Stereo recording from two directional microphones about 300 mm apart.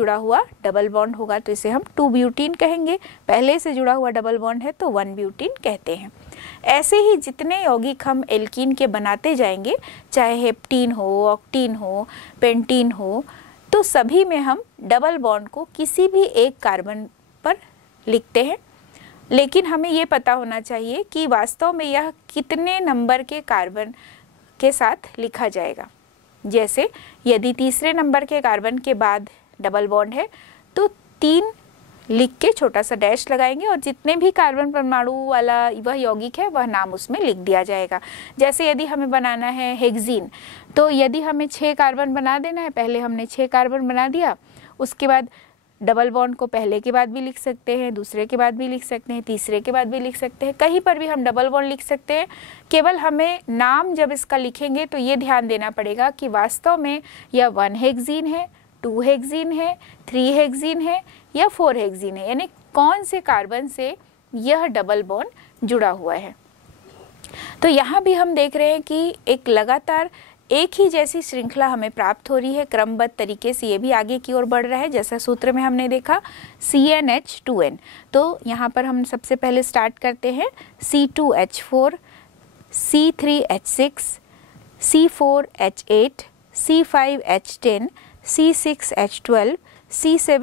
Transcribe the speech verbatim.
जुड़ा हुआ double bond होगा तो इसे हम टू ब्यूटीन कहेंगे। पहले से जुड़ा हुआ डबल बॉन्ड है तो वन ब्यूटीन कहते हैं। ऐसे ही जितने यौगिक हम एल्कीन के बनाते जाएंगे, चाहे हेप्टीन हो, ऑक्टीन हो, पेंटीन हो, तो सभी में हम डबल बॉन्ड को किसी भी एक कार्बन पर लिखते हैं। लेकिन हमें ये पता होना चाहिए कि वास्तव में यह कितने नंबर के कार्बन के साथ लिखा जाएगा। जैसे यदि तीसरे नंबर के कार्बन के बाद डबल बॉन्ड है तो तीन लिख के छोटा सा डैश लगाएंगे और जितने भी कार्बन परमाणु वाला वह यौगिक है वह नाम उसमें लिख दिया जाएगा। जैसे यदि हमें बनाना है हेक्सीन, तो यदि हमें छः कार्बन बना देना है, पहले हमने छः कार्बन बना दिया, उसके बाद डबल बॉन्ड को पहले के बाद भी लिख सकते हैं, दूसरे के बाद भी लिख सकते हैं, तीसरे के बाद भी लिख सकते हैं, कहीं पर भी हम डबल बॉन्ड लिख सकते हैं। केवल हमें नाम जब इसका लिखेंगे तो ये ध्यान देना पड़ेगा कि वास्तव में यह वन हेक्सीन है, टू हेक्सीन है, थ्री हेक्सीन है या फोर हेक्सीन है, यानी कौन से कार्बन से यह डबल बॉन्ड जुड़ा हुआ है। तो यहाँ भी हम देख रहे हैं कि एक लगातार एक ही जैसी श्रृंखला हमें प्राप्त हो रही है, क्रमबद्ध तरीके से ये भी आगे की ओर बढ़ रहा है। जैसा सूत्र में हमने देखा C N H two N, तो यहाँ पर हम सबसे पहले स्टार्ट करते हैं सी to H four, C three H six, C four H eight, C five H ten, C six H twelve, C seven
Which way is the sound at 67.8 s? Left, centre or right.
Centre.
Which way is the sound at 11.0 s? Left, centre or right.
Centre.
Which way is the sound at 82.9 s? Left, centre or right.
Centre.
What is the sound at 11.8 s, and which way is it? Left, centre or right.
Speech, centre.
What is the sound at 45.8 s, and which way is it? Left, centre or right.
A woman's voice, centre.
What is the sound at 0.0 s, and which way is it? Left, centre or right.
A woman's voice, centre.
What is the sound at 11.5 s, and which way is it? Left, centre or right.
A woman's voice, centre.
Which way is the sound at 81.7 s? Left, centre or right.
Centre.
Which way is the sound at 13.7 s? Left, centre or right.
Centre.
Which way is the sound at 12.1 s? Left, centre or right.
Centre.